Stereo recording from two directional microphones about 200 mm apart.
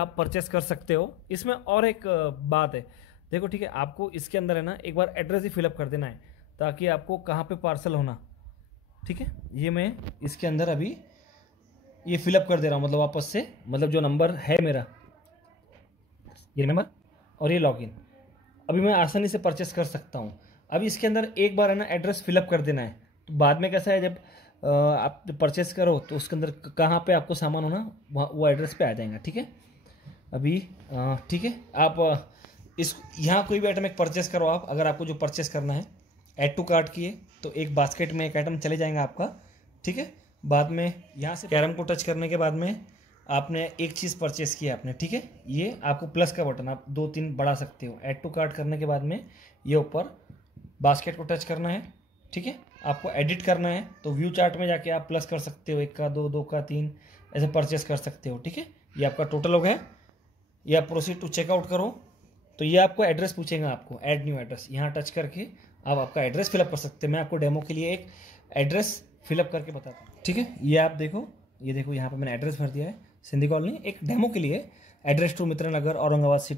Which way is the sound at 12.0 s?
40° left (ahead or behind).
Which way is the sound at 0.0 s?
60° left (ahead or behind).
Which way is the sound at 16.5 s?
55° left (ahead or behind).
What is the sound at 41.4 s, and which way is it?
A woman's voice, 30° left (ahead or behind).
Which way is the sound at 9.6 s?
65° left (ahead or behind).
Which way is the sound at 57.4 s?
45° left (ahead or behind).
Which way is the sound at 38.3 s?
40° left (ahead or behind).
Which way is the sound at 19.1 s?
45° left (ahead or behind).